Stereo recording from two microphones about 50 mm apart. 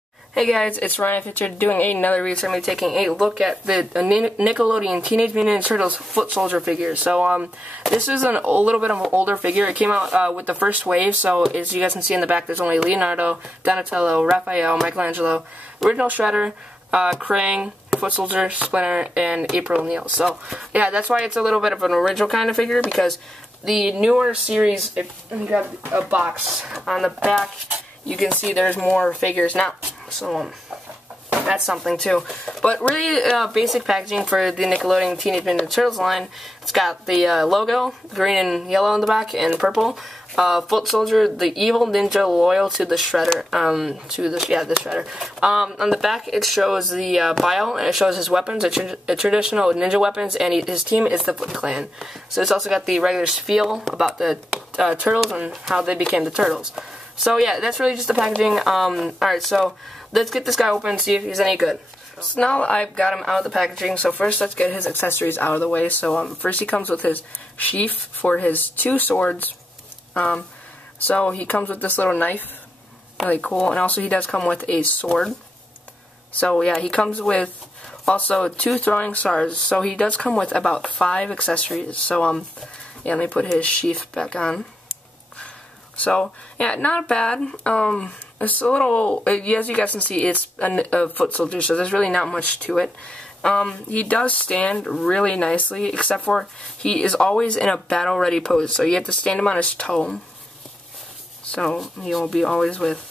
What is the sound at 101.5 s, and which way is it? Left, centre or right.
Speech, centre.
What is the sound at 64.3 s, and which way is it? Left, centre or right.
Speech, left.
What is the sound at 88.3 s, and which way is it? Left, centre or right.
Speech, left.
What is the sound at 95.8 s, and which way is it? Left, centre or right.
Speech, centre.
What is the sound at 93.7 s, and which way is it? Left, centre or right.
Speech, left.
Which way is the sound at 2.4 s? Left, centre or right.
Centre.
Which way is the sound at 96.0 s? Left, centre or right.
Left.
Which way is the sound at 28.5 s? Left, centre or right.
Left.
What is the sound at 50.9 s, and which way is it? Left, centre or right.
Speech, right.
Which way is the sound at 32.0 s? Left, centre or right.
Centre.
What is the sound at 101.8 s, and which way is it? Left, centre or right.
Speech, centre.